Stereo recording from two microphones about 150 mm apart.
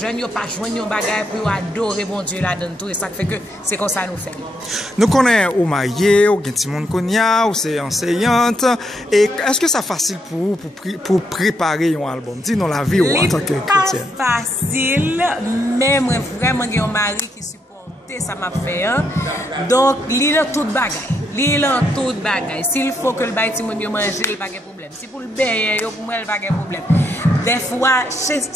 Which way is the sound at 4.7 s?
Centre (ahead or behind).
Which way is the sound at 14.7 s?
15° right (ahead or behind).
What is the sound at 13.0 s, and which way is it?
Speech, 20° right (ahead or behind).